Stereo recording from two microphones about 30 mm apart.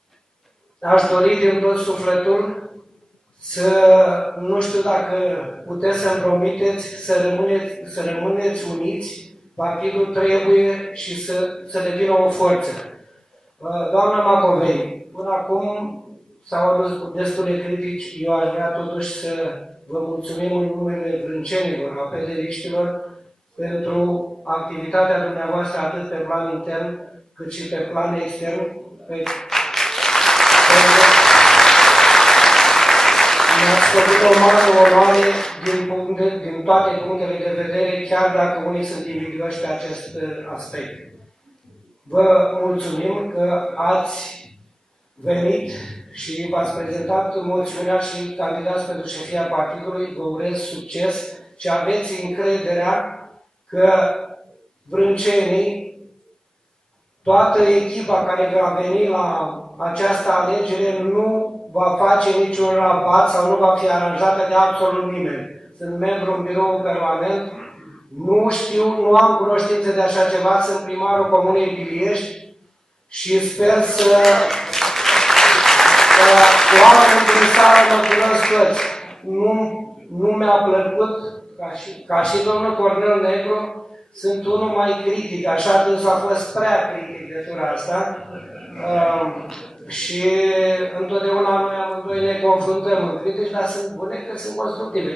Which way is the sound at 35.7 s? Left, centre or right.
Centre.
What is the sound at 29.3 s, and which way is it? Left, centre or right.
Applause, centre.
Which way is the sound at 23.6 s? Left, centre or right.
Left.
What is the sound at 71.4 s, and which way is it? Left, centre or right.
A man's voice, centre.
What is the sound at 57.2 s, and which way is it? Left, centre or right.
A man's voice, centre.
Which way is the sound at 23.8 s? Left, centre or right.
Centre.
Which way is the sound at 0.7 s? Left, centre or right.
Left.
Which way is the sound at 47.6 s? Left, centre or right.
Centre.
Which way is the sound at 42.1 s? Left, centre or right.
Centre.